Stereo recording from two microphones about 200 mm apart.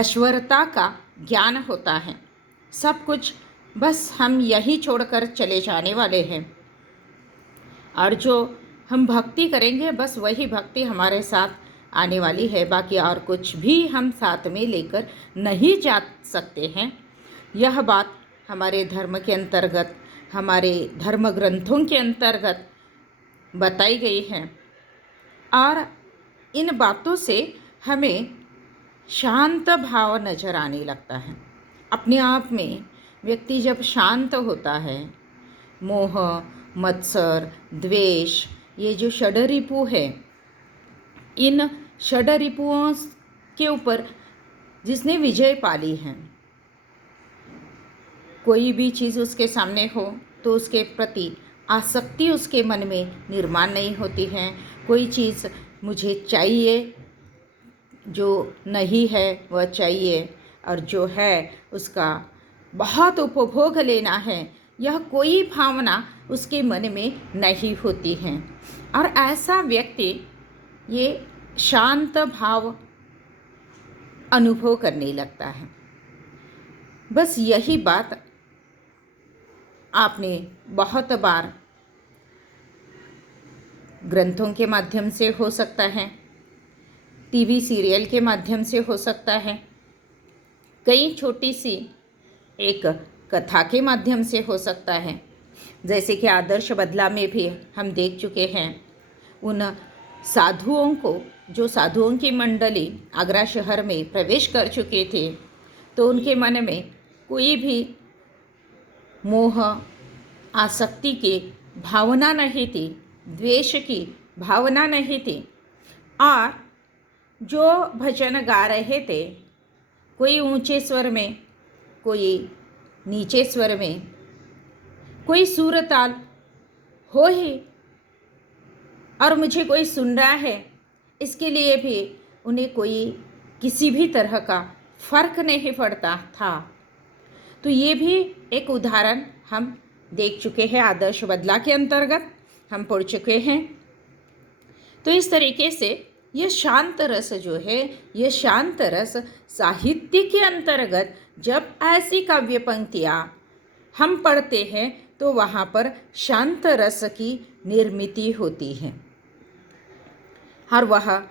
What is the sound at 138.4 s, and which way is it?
A woman's voice, 15° right (ahead or behind).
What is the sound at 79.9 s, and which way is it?
A woman's voice, 10° right (ahead or behind).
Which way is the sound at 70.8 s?
10° right (ahead or behind).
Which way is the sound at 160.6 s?
15° right (ahead or behind).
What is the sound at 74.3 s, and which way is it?
A woman's voice, 10° right (ahead or behind).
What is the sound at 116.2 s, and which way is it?
A woman's voice, 10° right (ahead or behind).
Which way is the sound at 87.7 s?
15° right (ahead or behind).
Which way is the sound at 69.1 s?
10° right (ahead or behind).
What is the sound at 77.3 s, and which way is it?
A woman's voice, 15° right (ahead or behind).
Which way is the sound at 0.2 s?
15° right (ahead or behind).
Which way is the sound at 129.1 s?
15° right (ahead or behind).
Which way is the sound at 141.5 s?
20° right (ahead or behind).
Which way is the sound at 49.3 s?
15° right (ahead or behind).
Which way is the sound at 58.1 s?
10° right (ahead or behind).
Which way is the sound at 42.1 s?
15° right (ahead or behind).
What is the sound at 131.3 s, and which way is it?
A woman's voice, 15° right (ahead or behind).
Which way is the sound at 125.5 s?
15° right (ahead or behind).